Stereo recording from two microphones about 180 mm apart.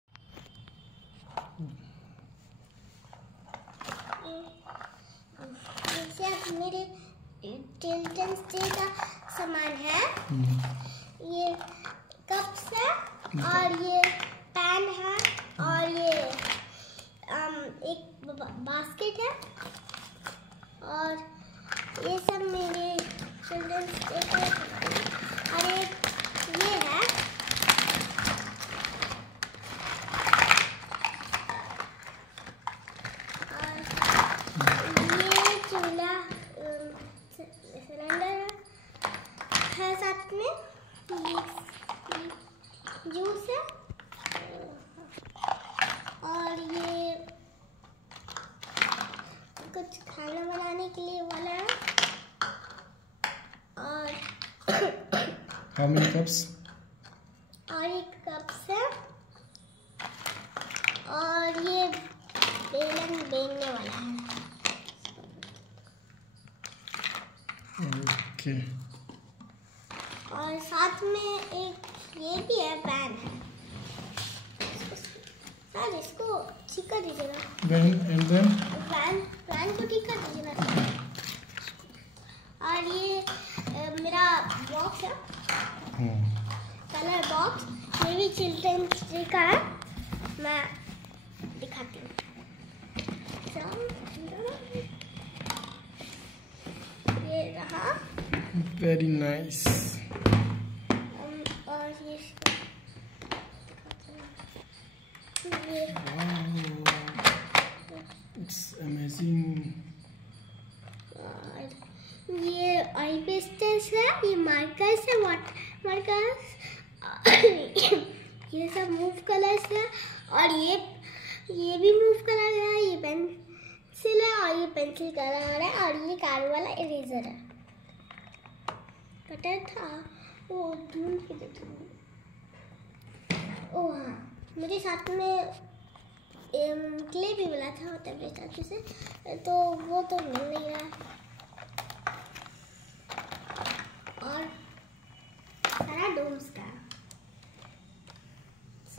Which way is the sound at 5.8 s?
Centre (ahead or behind).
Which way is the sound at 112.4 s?
35° right (ahead or behind).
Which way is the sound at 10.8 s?
25° right (ahead or behind).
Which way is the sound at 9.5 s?
25° right (ahead or behind).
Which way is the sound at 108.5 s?
40° left (ahead or behind).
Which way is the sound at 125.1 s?
15° right (ahead or behind).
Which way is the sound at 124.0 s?
10° right (ahead or behind).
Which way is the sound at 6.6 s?
25° right (ahead or behind).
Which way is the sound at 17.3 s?
20° right (ahead or behind).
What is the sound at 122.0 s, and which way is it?
Child singing, 50° right (ahead or behind).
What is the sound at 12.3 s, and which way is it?
A child's voice, 25° right (ahead or behind).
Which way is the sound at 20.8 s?
25° right (ahead or behind).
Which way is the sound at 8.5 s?
5° left (ahead or behind).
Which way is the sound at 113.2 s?
40° right (ahead or behind).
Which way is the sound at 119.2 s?
35° right (ahead or behind).